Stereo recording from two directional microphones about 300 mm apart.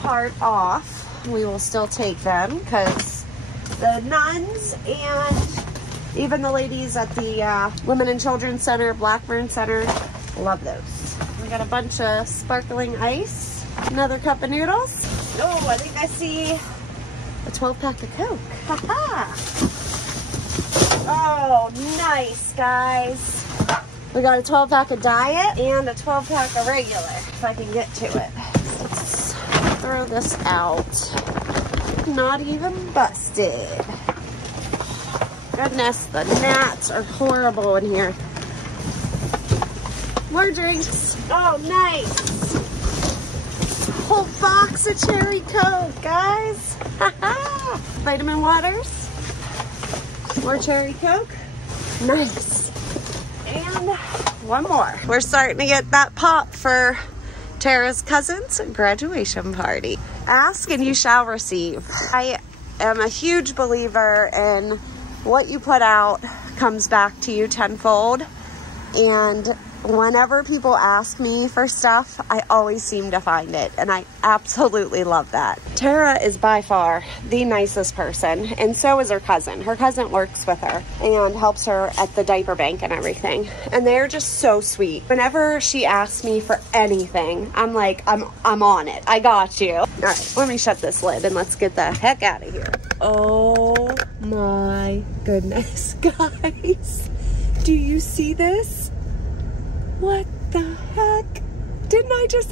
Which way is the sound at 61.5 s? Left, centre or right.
Centre.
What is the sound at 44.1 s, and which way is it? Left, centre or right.
A woman's voice, centre.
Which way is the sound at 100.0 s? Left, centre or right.
Centre.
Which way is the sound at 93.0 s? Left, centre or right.
Right.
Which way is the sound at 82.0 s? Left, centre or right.
Centre.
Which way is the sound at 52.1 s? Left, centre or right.
Centre.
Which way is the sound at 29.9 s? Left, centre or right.
Centre.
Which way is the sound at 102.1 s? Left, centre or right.
Right.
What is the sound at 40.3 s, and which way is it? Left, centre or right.
Speech, centre.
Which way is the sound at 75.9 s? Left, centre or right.
Centre.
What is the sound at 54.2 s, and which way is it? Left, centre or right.
A woman's voice, centre.